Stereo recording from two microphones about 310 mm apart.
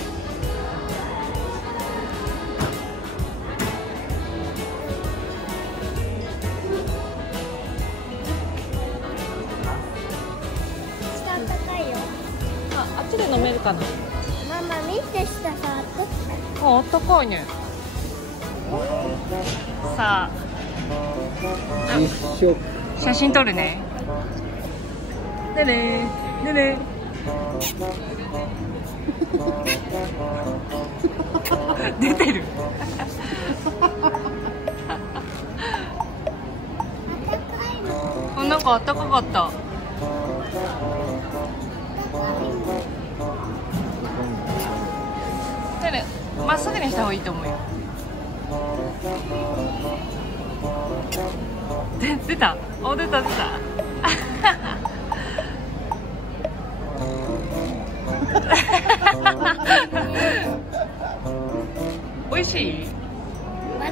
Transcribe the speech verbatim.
あっちで飲めるかな。ママ見て、下触って。あ、あったかいね。さあ、写真撮るね。ねねねね。出てる。なんかあったかかった。ねね、まっすぐにした方がいいと思うよ。で、出た。お、出た出た。美味しい。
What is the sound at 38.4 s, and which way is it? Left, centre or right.
Speech, centre.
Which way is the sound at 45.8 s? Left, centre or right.
Centre.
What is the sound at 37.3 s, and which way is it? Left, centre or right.
Children playing, centre.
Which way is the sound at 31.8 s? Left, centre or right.
Centre.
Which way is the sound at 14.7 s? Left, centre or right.
Centre.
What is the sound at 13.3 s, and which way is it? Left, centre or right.
Music, centre.